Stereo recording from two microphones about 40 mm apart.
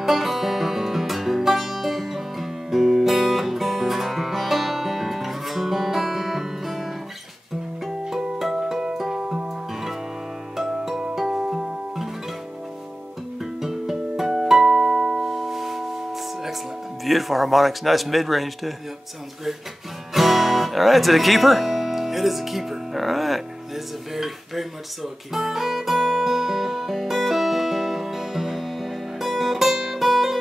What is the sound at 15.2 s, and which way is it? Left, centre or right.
Speech, centre.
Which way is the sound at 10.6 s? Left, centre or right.
Centre.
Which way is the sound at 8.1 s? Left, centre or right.
Centre.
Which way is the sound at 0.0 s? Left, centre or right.
Centre.